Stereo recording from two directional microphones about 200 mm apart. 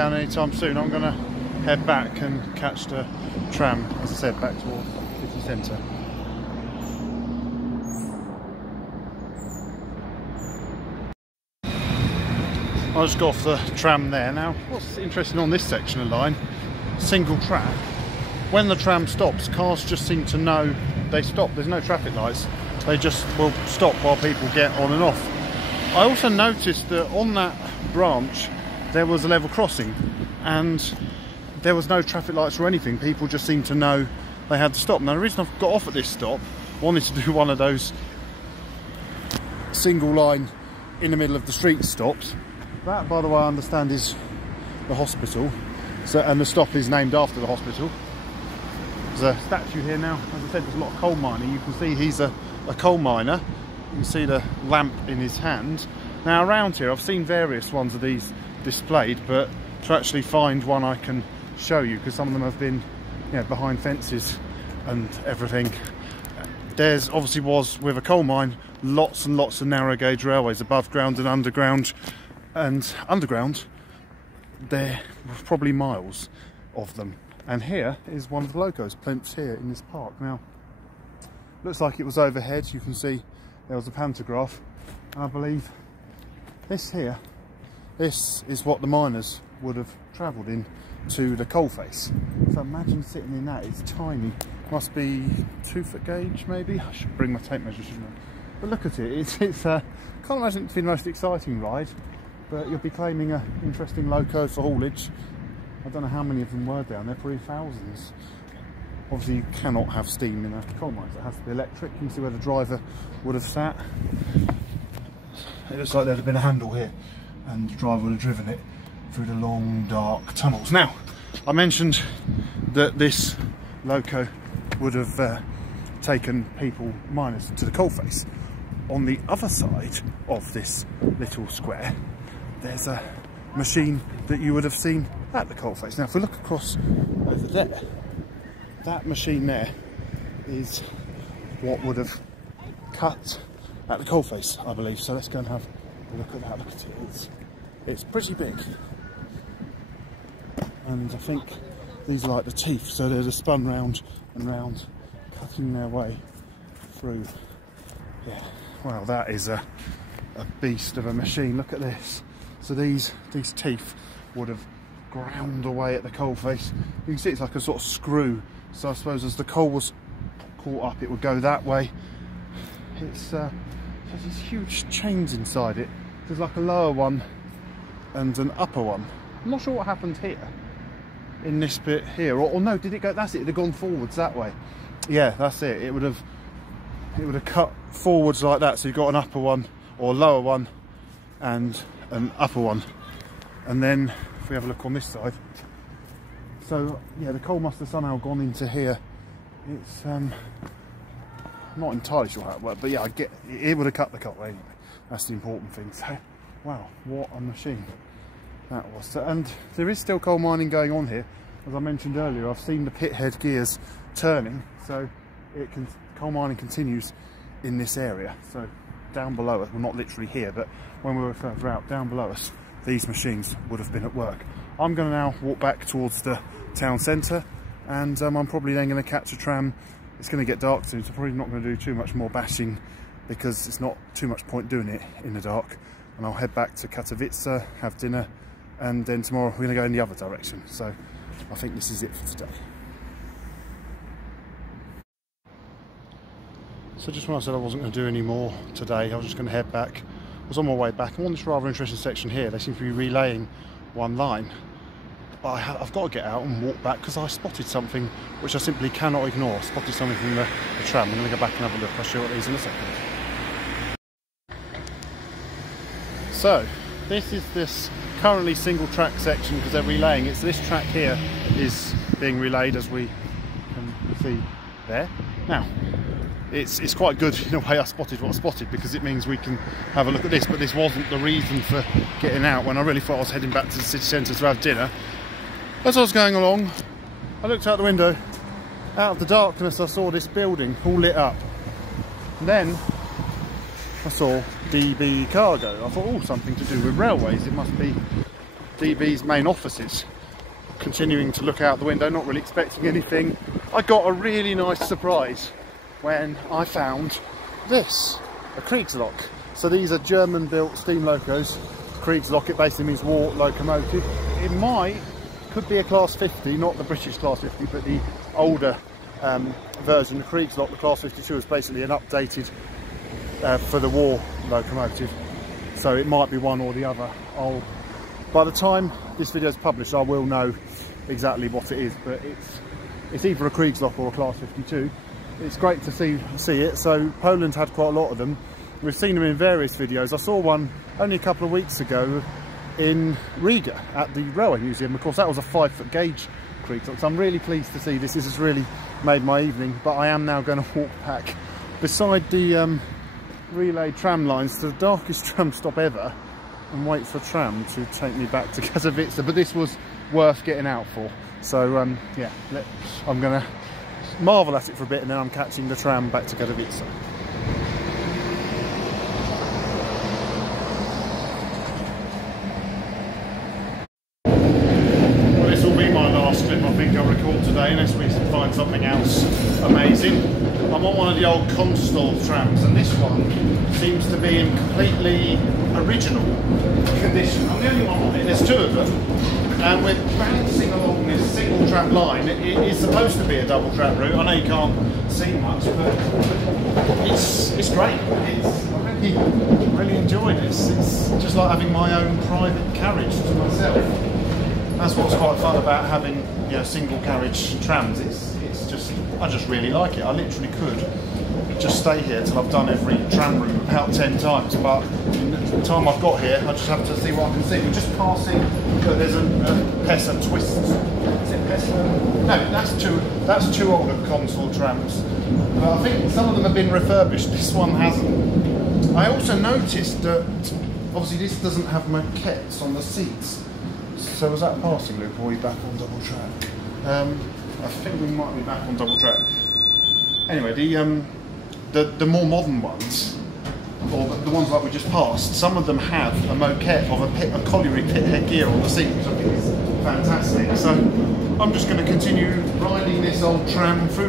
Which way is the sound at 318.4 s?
10° right (ahead or behind).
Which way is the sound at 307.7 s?
20° right (ahead or behind).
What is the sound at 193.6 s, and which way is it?
Speech, 10° left (ahead or behind).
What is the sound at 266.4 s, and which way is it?
Speech, 5° left (ahead or behind).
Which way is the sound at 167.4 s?
10° right (ahead or behind).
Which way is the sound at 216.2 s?
15° left (ahead or behind).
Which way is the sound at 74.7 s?
5° left (ahead or behind).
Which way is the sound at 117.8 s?
10° right (ahead or behind).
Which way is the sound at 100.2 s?
20° left (ahead or behind).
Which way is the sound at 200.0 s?
10° left (ahead or behind).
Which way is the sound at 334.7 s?
10° right (ahead or behind).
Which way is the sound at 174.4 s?
10° right (ahead or behind).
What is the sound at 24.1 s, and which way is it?
Speech, 5° left (ahead or behind).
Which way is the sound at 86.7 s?
20° left (ahead or behind).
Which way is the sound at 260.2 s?
75° left (ahead or behind).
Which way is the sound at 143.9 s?
30° left (ahead or behind).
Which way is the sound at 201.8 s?
20° left (ahead or behind).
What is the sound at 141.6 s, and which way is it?
Speech, 20° left (ahead or behind).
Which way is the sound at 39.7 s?
25° left (ahead or behind).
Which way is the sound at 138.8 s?
35° left (ahead or behind).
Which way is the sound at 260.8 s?
5° right (ahead or behind).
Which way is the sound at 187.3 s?
10° right (ahead or behind).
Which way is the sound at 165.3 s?
10° right (ahead or behind).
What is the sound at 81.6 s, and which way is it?
Speech, 15° left (ahead or behind).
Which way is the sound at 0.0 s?
Centre (ahead or behind).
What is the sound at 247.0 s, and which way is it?
Speech, 5° right (ahead or behind).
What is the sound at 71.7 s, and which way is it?
Speech, 10° left (ahead or behind).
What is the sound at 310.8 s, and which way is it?
Speech, 20° right (ahead or behind).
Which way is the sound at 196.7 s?
20° left (ahead or behind).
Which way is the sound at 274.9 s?
5° left (ahead or behind).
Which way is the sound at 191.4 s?
15° right (ahead or behind).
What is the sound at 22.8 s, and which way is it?
Speech, 5° right (ahead or behind).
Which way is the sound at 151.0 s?
30° left (ahead or behind).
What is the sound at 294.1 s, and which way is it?
Speech, 15° right (ahead or behind).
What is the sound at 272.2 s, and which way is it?
Speech, 5° left (ahead or behind).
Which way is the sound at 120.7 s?
5° right (ahead or behind).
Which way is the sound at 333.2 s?
10° right (ahead or behind).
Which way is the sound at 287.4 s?
10° right (ahead or behind).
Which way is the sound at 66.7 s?
10° left (ahead or behind).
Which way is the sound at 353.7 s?
10° right (ahead or behind).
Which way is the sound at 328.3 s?
15° right (ahead or behind).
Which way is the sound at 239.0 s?
15° left (ahead or behind).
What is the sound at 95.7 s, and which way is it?
Speech, 10° left (ahead or behind).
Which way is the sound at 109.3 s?
20° left (ahead or behind).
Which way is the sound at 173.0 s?
Centre (ahead or behind).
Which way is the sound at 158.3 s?
30° left (ahead or behind).